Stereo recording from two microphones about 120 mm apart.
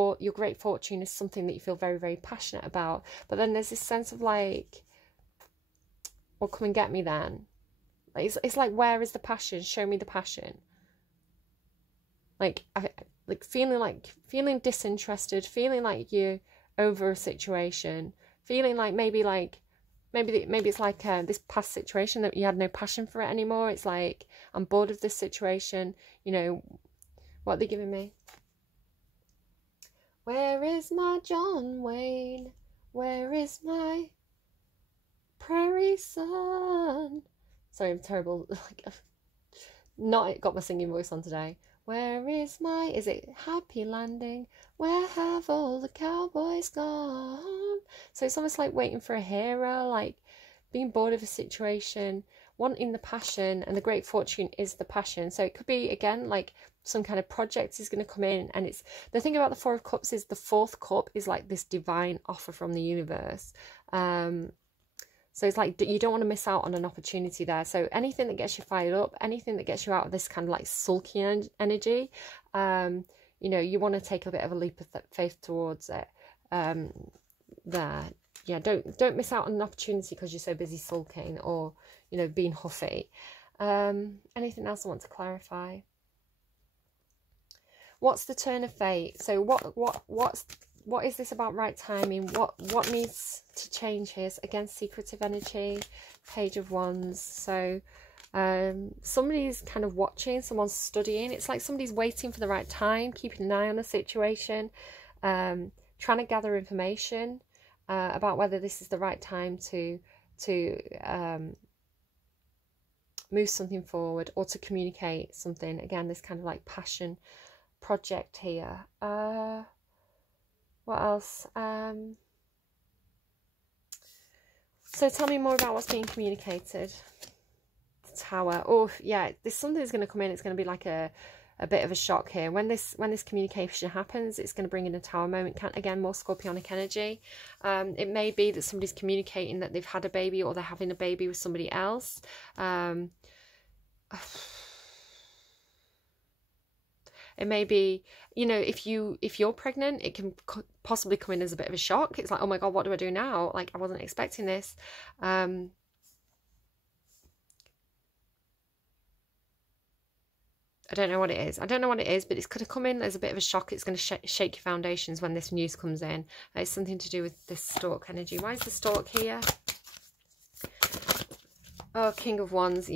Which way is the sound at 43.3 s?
35° right (ahead or behind).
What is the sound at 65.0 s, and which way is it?
Speech, 25° right (ahead or behind).